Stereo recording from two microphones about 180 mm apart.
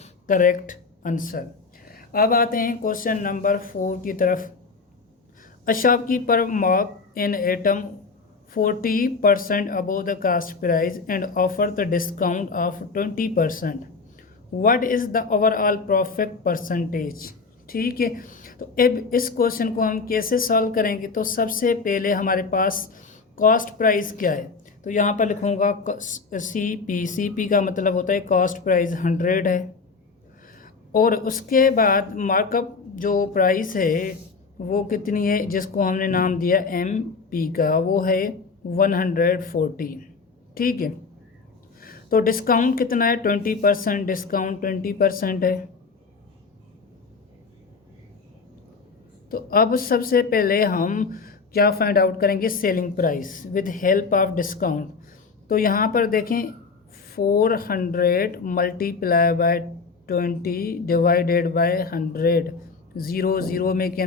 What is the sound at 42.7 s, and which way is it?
Speech, 50° left (ahead or behind).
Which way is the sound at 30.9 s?
50° left (ahead or behind).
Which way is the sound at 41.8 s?
55° left (ahead or behind).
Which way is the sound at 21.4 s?
50° left (ahead or behind).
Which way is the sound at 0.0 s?
45° left (ahead or behind).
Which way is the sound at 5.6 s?
50° left (ahead or behind).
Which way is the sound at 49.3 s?
55° left (ahead or behind).